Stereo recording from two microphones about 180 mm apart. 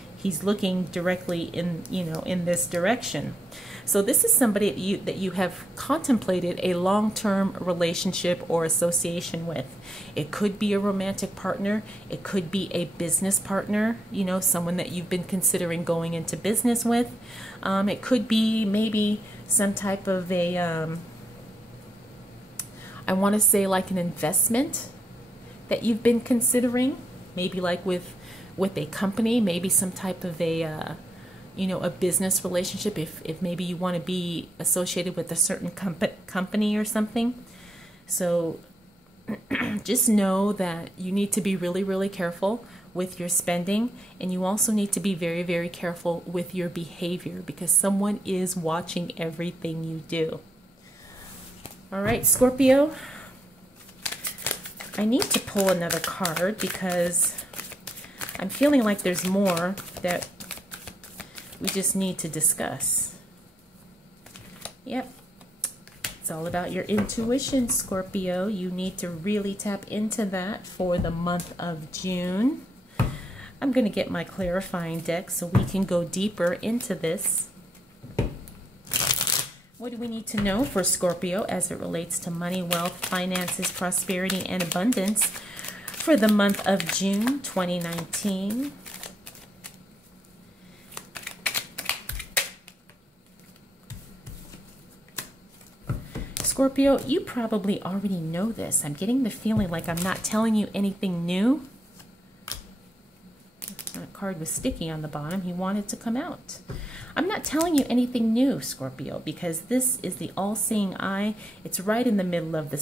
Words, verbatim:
He's looking directly in, you know, in this direction. So this is somebody that you, that you have contemplated a long-term relationship or association with. It could be a romantic partner. It could be a business partner, you know, someone that you've been considering going into business with. Um, it could be maybe some type of a, um, I want to say like an investment that you've been considering, maybe like with with a company, maybe some type of a, uh, you know, a business relationship, if, if maybe you want to be associated with a certain comp company or something. So just know that you need to be really, really careful with your spending, and you also need to be very, very careful with your behavior, because someone is watching everything you do. All right, Scorpio, I need to pull another card because I'm feeling like there's more that we just need to discuss. Yep. It's all about your intuition, Scorpio. You need to really tap into that for the month of June. I'm going to get my clarifying deck so we can go deeper into this. What do we need to know for Scorpio as it relates to money, wealth, finances, prosperity, and abundance for the month of June twenty nineteen? Scorpio, you probably already know this. I'm getting the feeling like I'm not telling you anything new. That card was sticky on the bottom. He wanted to come out. I'm not telling you anything new, Scorpio, because this is the all-seeing eye. It's right in the middle of the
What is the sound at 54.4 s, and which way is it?
Speech, 5° left (ahead or behind).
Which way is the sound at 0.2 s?
5° right (ahead or behind).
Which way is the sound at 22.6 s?
10° left (ahead or behind).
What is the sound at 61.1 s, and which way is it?
Speech, 5° left (ahead or behind).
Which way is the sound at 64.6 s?
5° left (ahead or behind).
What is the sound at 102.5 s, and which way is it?
Camera, 15° left (ahead or behind).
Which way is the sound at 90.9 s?
5° left (ahead or behind).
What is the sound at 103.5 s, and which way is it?
Speech, 5° left (ahead or behind).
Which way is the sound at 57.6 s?
5° left (ahead or behind).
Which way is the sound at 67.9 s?
10° left (ahead or behind).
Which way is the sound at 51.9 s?
Centre (ahead or behind).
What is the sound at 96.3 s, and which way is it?
Speech, 5° left (ahead or behind).